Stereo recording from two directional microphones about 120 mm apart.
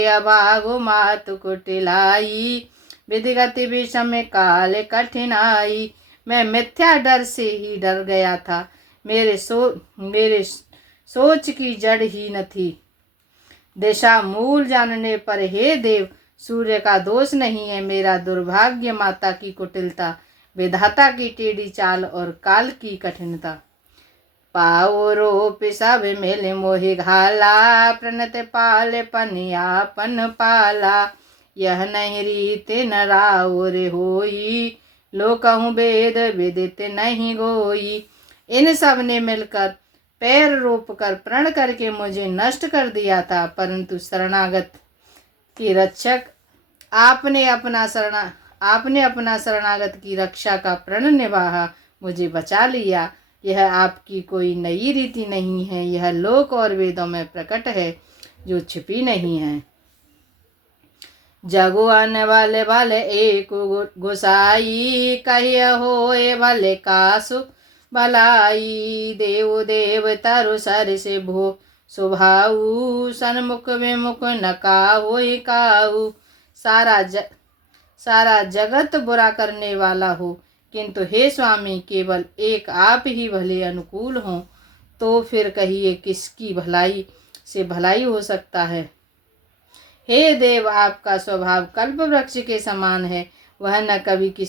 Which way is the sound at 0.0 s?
25° right (ahead or behind).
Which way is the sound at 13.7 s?
25° right (ahead or behind).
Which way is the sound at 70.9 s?
30° right (ahead or behind).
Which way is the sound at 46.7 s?
35° right (ahead or behind).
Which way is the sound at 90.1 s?
35° right (ahead or behind).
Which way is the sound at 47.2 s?
30° right (ahead or behind).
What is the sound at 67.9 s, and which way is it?
Female singing, 30° right (ahead or behind).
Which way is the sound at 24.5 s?
30° right (ahead or behind).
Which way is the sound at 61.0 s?
30° right (ahead or behind).